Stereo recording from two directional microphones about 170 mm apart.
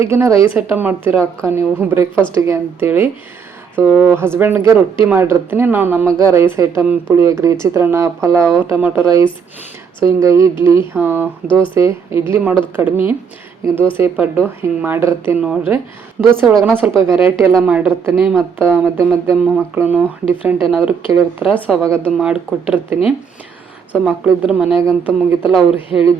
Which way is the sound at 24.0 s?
5° right (ahead or behind).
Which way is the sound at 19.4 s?
Centre (ahead or behind).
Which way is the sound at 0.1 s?
15° right (ahead or behind).